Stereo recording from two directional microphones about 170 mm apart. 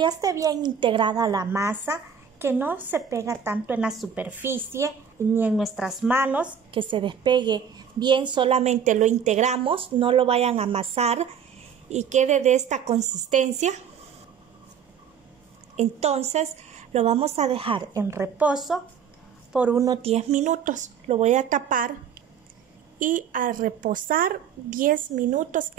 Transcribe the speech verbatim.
Ya esté bien integrada la masa, que no se pega tanto en la superficie ni en nuestras manos, que se despegue bien, solamente lo integramos, no lo vayan a amasar y quede de esta consistencia. Entonces lo vamos a dejar en reposo por unos diez minutos. Lo voy a tapar y a reposar diez minutos.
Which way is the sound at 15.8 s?
40° right (ahead or behind).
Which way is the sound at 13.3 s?
45° right (ahead or behind).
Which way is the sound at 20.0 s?
40° right (ahead or behind).